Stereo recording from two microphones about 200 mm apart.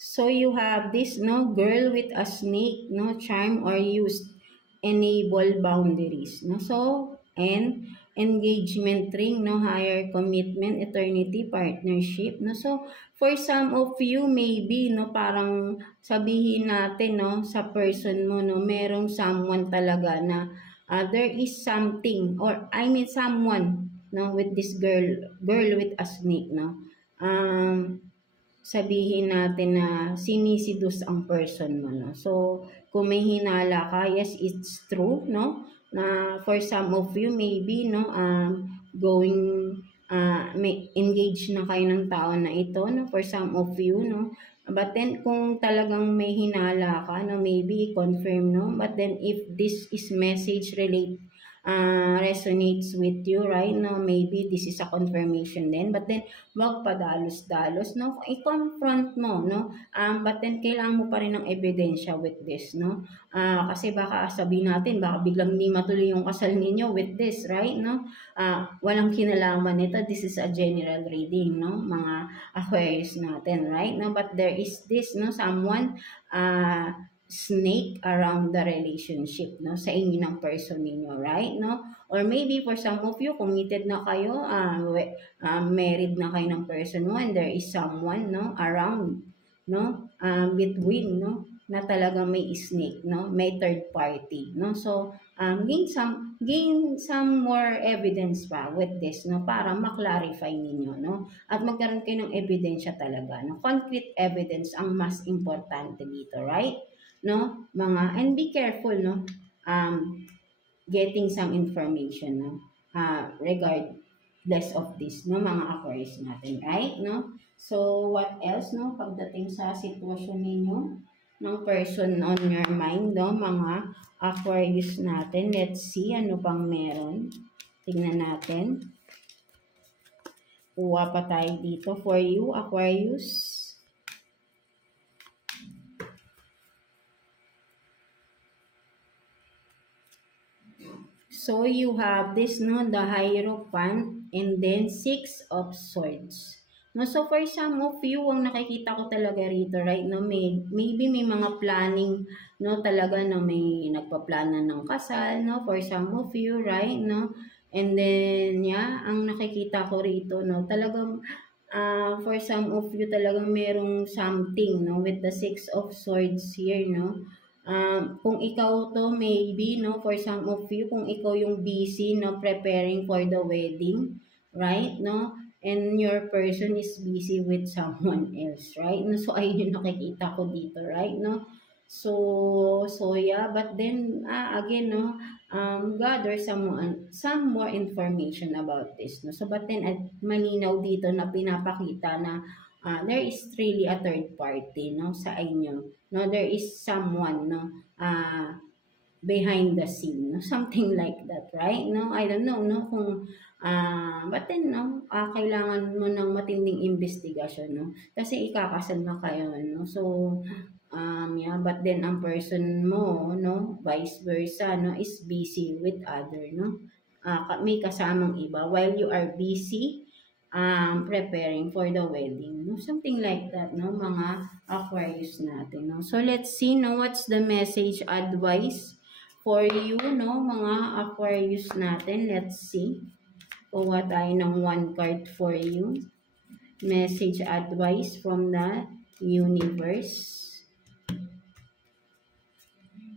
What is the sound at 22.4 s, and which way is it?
Speech, 45° right (ahead or behind).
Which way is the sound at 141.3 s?
50° right (ahead or behind).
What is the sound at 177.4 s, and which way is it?
A woman's voice, 50° right (ahead or behind).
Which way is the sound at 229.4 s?
50° right (ahead or behind).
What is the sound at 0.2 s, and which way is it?
A woman's voice, 50° right (ahead or behind).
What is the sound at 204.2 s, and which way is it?
A woman's voice, 50° right (ahead or behind).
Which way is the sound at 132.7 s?
45° right (ahead or behind).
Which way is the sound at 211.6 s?
50° right (ahead or behind).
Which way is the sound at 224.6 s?
55° right (ahead or behind).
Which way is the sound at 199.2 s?
50° right (ahead or behind).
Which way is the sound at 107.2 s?
45° right (ahead or behind).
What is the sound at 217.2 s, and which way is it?
A woman's voice, 55° right (ahead or behind).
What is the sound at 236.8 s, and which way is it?
A woman's voice, 50° right (ahead or behind).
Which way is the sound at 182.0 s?
50° right (ahead or behind).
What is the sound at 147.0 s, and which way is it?
A woman's voice, 55° right (ahead or behind).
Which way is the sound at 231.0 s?
50° right (ahead or behind).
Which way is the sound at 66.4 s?
45° right (ahead or behind).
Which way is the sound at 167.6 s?
45° right (ahead or behind).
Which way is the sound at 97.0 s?
50° right (ahead or behind).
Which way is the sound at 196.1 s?
50° right (ahead or behind).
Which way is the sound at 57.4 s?
50° right (ahead or behind).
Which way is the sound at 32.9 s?
45° right (ahead or behind).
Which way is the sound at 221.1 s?
55° right (ahead or behind).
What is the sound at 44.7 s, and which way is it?
A woman's voice, 45° right (ahead or behind).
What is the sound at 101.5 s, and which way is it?
Speech, 45° right (ahead or behind).